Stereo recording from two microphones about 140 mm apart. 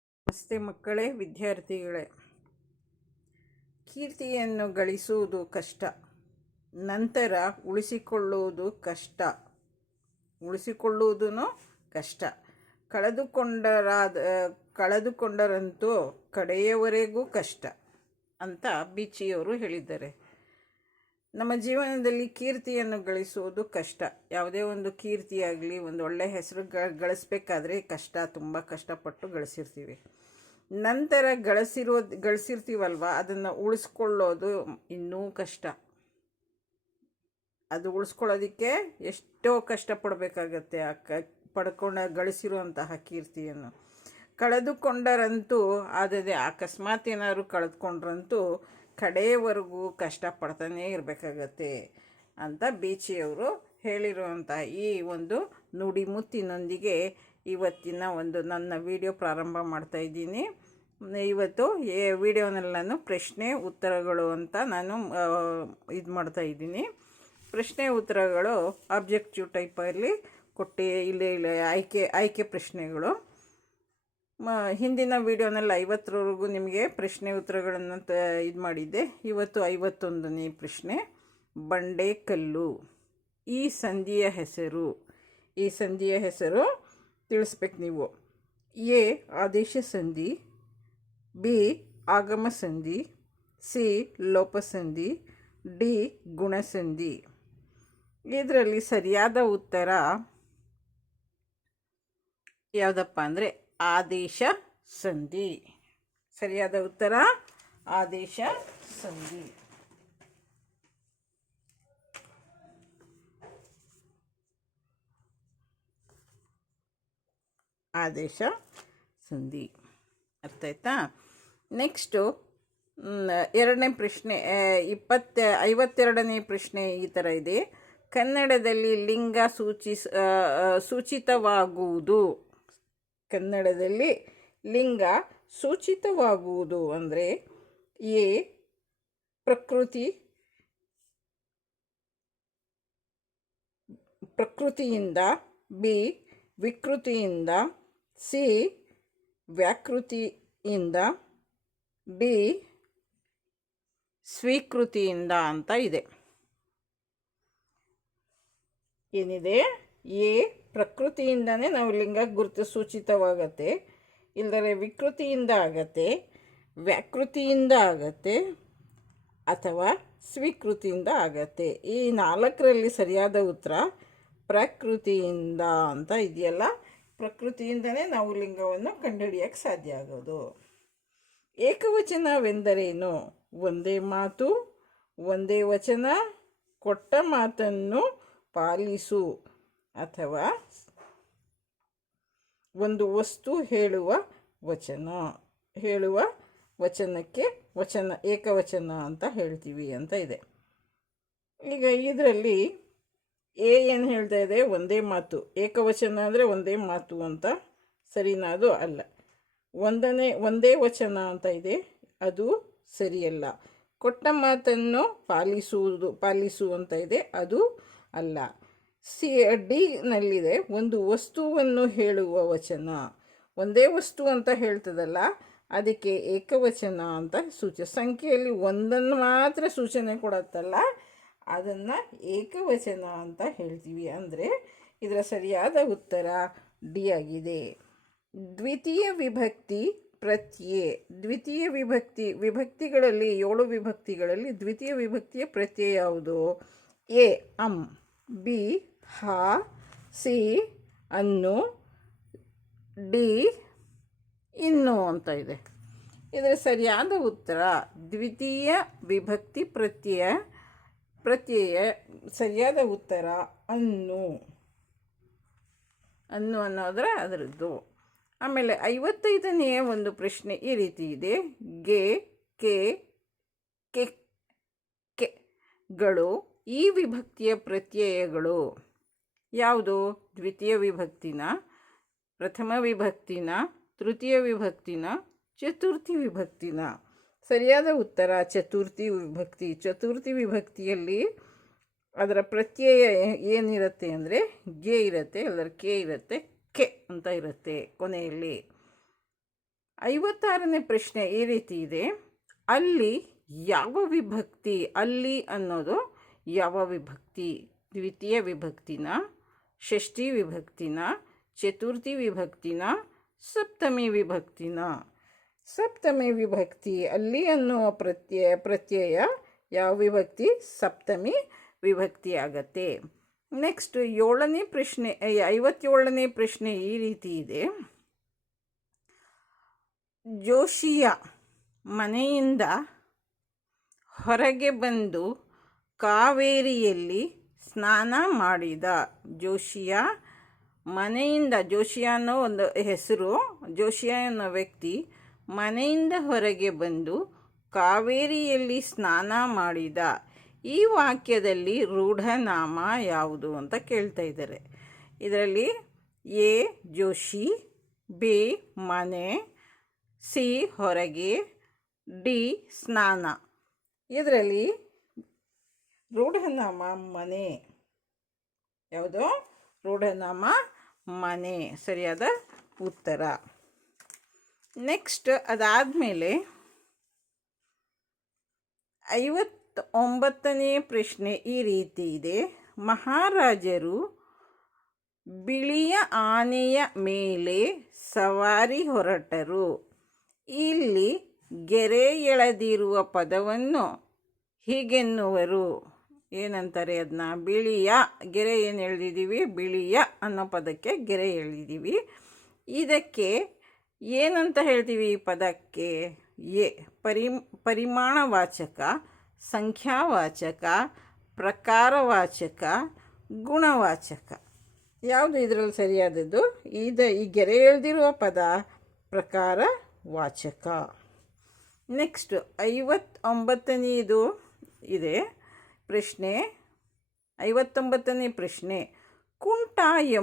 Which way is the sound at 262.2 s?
40° left (ahead or behind).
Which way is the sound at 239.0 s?
30° left (ahead or behind).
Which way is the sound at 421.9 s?
20° left (ahead or behind).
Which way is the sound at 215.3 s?
35° left (ahead or behind).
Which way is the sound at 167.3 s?
45° left (ahead or behind).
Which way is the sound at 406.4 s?
20° left (ahead or behind).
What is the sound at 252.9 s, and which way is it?
Speech, 20° left (ahead or behind).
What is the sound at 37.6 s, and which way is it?
Speech, 25° left (ahead or behind).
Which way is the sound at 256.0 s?
40° left (ahead or behind).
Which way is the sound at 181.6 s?
45° left (ahead or behind).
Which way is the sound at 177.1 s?
65° left (ahead or behind).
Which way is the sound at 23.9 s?
15° left (ahead or behind).